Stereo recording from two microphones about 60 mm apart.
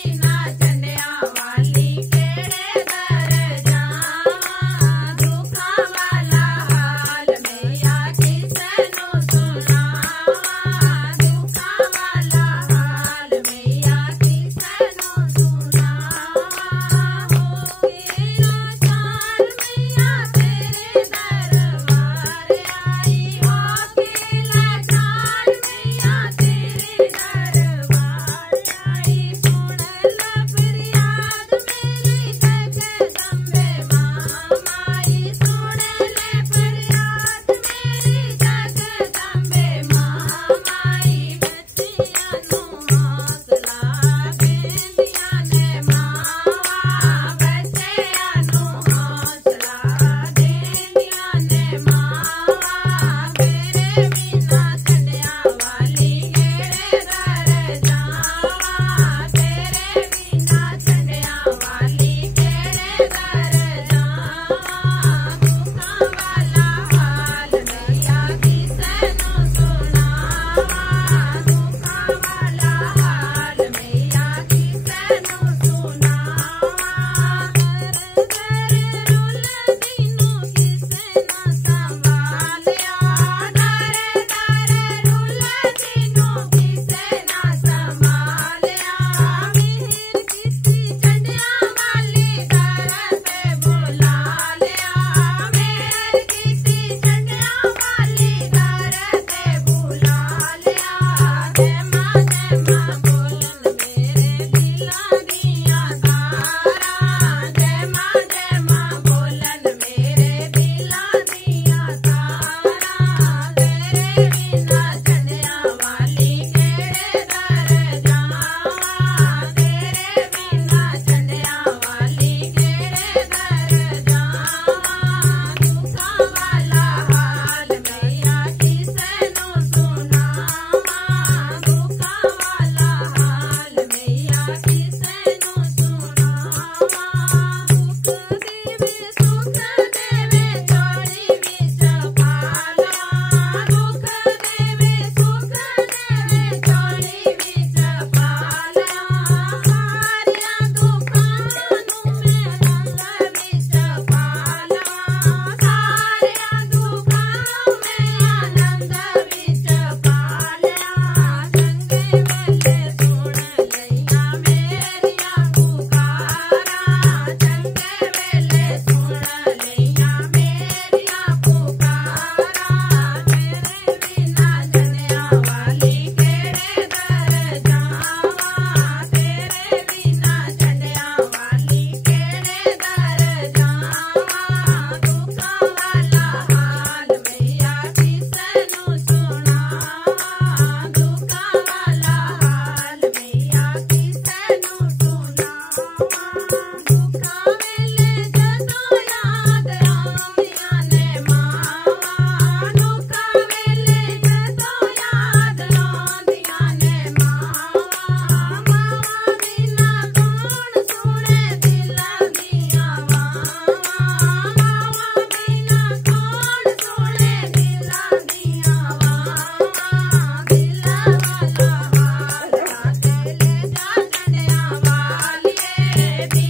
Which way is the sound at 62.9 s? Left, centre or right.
Right.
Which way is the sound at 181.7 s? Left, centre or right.
Left.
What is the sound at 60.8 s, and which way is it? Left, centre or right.
Music, right.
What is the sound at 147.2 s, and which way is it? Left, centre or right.
Music, right.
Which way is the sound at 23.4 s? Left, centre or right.
Left.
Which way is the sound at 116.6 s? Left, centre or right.
Right.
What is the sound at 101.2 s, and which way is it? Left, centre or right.
Music, right.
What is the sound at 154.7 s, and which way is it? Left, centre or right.
Music, right.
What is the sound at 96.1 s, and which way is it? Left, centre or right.
Music, centre.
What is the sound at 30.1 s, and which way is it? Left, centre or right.
Music, right.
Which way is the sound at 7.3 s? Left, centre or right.
Centre.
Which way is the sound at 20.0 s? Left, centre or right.
Right.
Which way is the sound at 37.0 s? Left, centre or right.
Left.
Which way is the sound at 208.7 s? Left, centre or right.
Right.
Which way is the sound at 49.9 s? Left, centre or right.
Left.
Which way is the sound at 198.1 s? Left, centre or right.
Right.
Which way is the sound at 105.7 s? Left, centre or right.
Right.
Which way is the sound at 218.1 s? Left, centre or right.
Centre.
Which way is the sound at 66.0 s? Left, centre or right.
Right.